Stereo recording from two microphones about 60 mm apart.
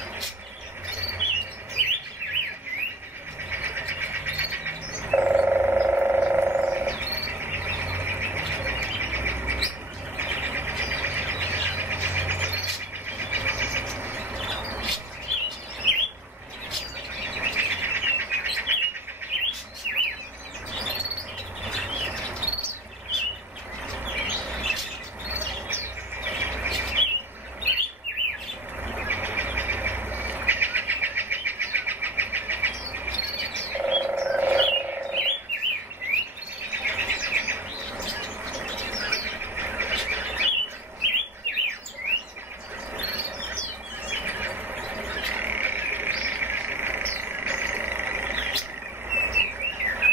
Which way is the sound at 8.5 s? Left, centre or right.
Right.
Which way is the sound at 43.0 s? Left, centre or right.
Right.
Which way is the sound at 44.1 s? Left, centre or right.
Right.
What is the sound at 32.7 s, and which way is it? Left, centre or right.
Squawk, right.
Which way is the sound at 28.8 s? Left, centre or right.
Right.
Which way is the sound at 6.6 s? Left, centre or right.
Right.